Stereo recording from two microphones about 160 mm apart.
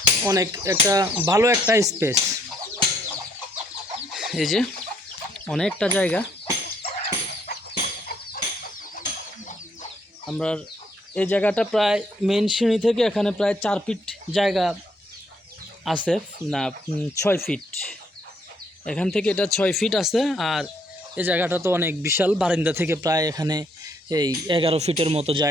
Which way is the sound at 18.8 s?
5° left (ahead or behind).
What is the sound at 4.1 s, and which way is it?
Chicken, centre (ahead or behind).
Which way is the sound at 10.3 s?
5° left (ahead or behind).